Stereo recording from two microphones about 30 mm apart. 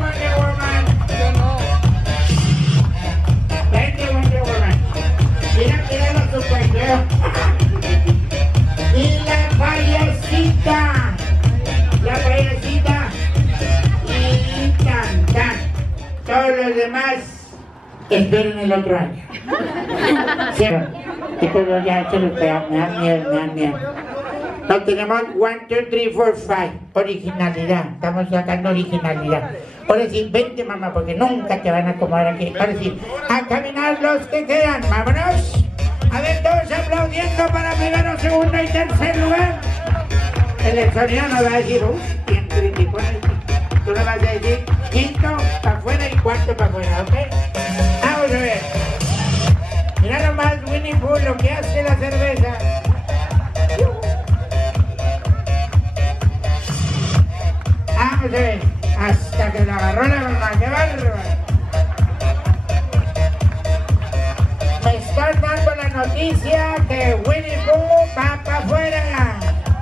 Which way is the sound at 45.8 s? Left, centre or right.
Left.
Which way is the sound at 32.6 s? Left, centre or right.
Left.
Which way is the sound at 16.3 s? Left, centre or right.
Left.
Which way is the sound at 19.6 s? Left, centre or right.
Centre.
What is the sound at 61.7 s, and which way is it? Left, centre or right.
Music, left.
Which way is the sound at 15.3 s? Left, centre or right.
Left.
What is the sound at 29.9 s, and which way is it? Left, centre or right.
Music, left.